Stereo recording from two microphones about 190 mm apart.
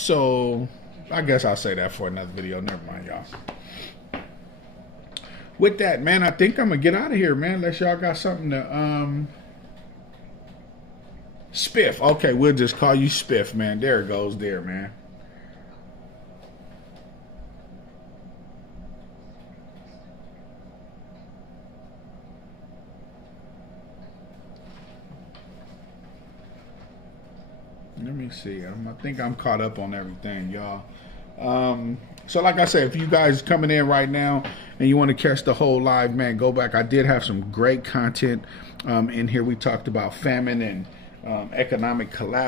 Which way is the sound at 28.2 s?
55° left (ahead or behind).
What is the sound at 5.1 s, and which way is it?
Speech, 50° left (ahead or behind).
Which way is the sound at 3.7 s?
50° left (ahead or behind).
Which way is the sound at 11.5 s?
55° left (ahead or behind).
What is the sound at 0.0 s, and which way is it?
Speech, 40° left (ahead or behind).